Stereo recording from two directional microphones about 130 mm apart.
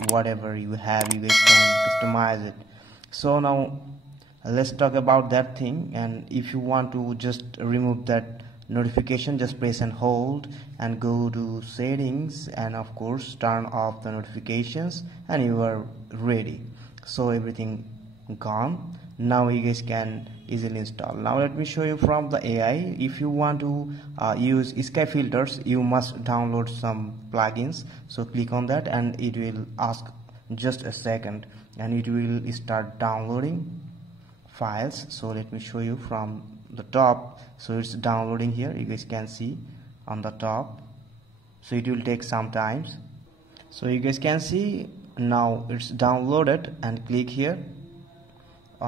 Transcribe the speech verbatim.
whatever you have, you guys can customize it. So now let's talk about that thing. And if you want to just remove that notification, just press and hold and go to settings, and of course turn off the notifications, and you are ready. So everything gone. Now you guys can easily install. Now let me show you from the A I. If you want to uh, use sky filters, you must download some plugins. So click on that and it will ask just a second and it will start downloading files. So let me show you from the top. So it's downloading here, you guys can see on the top. So it will take some time. So you guys can see now it's downloaded, and click here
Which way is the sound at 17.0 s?
25° right (ahead or behind).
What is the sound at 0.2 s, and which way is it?
Speech, 25° right (ahead or behind).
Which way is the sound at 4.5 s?
40° right (ahead or behind).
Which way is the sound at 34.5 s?
25° right (ahead or behind).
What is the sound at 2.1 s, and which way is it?
A man's voice, 30° right (ahead or behind).